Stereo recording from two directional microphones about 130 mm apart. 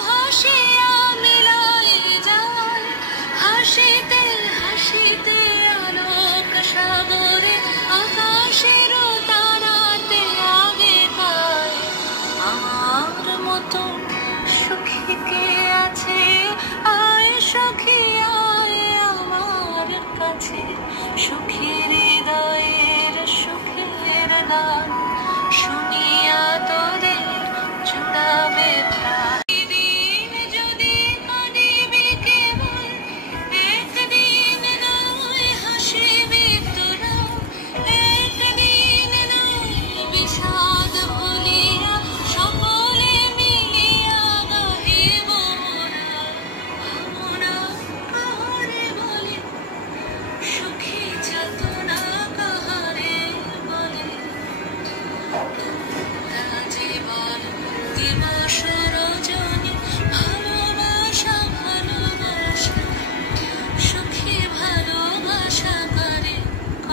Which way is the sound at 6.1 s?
25° left (ahead or behind).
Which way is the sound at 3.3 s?
20° left (ahead or behind).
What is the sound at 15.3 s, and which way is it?
Music, 25° left (ahead or behind).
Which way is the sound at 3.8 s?
15° left (ahead or behind).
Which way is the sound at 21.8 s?
40° left (ahead or behind).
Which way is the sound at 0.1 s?
20° left (ahead or behind).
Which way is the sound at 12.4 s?
20° left (ahead or behind).